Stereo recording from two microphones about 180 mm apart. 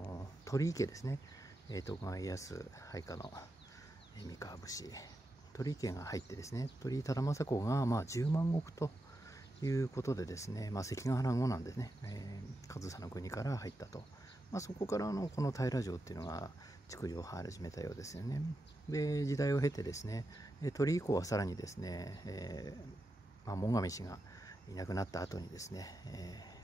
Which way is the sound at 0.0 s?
15° left (ahead or behind).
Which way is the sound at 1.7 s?
20° left (ahead or behind).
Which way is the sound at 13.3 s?
20° left (ahead or behind).